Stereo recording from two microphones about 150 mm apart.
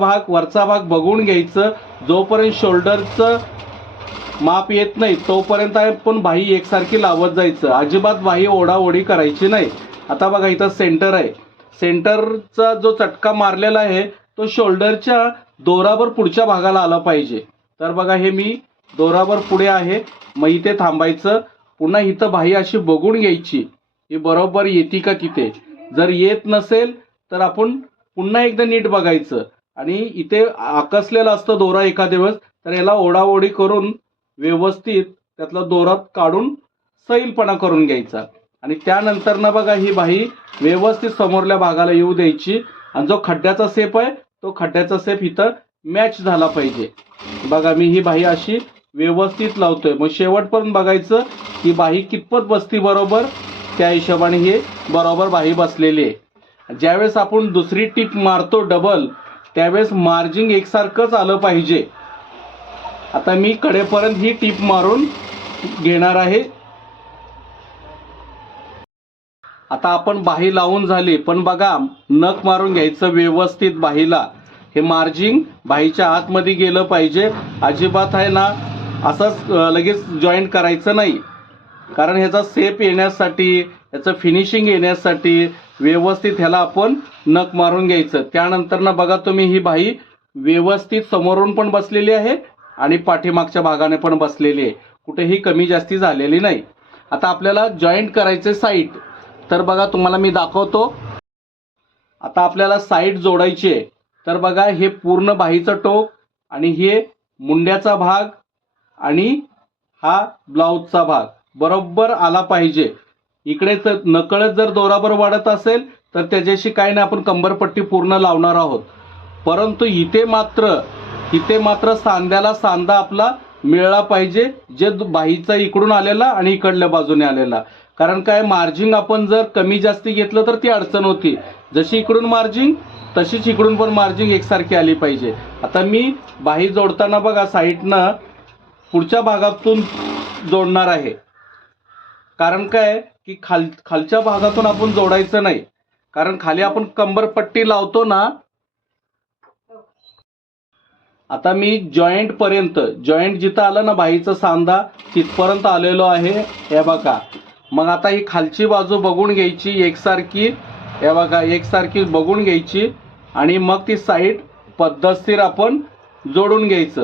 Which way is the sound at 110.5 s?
30° left (ahead or behind).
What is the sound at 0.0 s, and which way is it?
Speech, 25° left (ahead or behind).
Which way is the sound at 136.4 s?
25° left (ahead or behind).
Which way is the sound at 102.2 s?
25° left (ahead or behind).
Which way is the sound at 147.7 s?
25° left (ahead or behind).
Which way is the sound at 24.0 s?
25° left (ahead or behind).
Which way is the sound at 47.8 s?
25° left (ahead or behind).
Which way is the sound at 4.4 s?
30° left (ahead or behind).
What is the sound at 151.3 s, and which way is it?
Speech, 25° left (ahead or behind).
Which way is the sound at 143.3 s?
25° left (ahead or behind).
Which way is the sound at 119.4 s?
30° left (ahead or behind).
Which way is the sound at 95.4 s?
30° left (ahead or behind).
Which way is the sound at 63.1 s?
25° left (ahead or behind).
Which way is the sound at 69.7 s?
25° left (ahead or behind).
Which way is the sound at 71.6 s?
30° left (ahead or behind).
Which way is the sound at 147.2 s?
5° left (ahead or behind).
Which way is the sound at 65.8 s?
25° left (ahead or behind).